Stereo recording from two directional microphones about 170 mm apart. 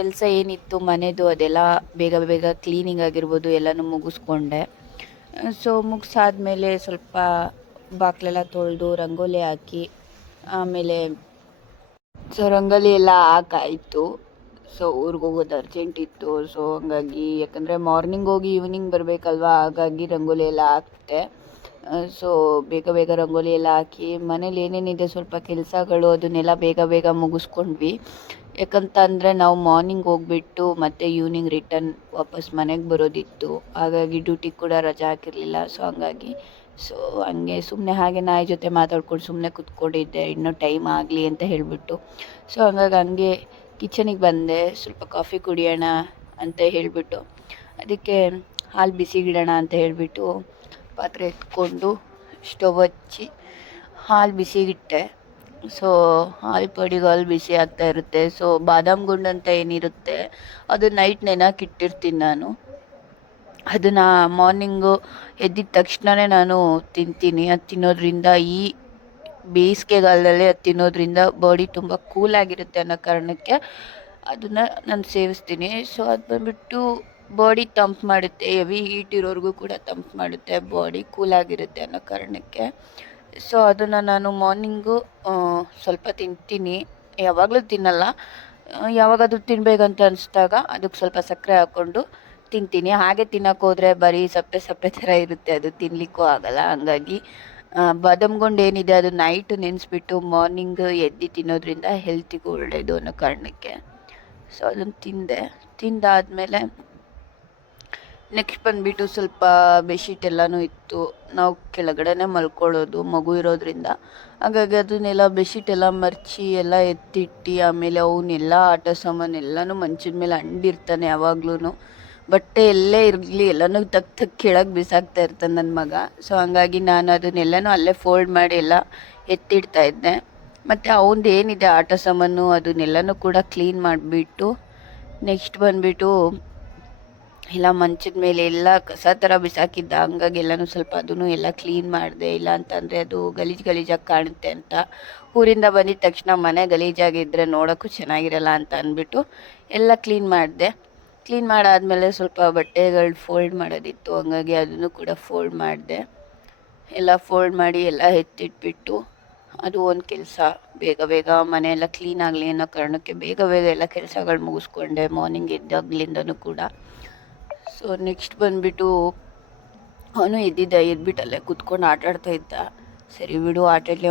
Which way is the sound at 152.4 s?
45° left (ahead or behind).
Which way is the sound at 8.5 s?
30° left (ahead or behind).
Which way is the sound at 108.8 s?
25° left (ahead or behind).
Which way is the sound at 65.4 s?
40° left (ahead or behind).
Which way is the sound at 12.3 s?
30° left (ahead or behind).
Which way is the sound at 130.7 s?
35° left (ahead or behind).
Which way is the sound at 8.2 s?
50° left (ahead or behind).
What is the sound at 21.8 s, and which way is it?
A woman's voice, 30° left (ahead or behind).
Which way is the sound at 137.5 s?
45° left (ahead or behind).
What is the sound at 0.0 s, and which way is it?
A woman's voice, 45° left (ahead or behind).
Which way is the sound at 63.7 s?
40° left (ahead or behind).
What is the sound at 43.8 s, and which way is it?
Speech, 30° left (ahead or behind).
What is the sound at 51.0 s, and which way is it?
Speech, 15° left (ahead or behind).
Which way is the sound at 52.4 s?
30° left (ahead or behind).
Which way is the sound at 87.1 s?
40° left (ahead or behind).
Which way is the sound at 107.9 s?
45° left (ahead or behind).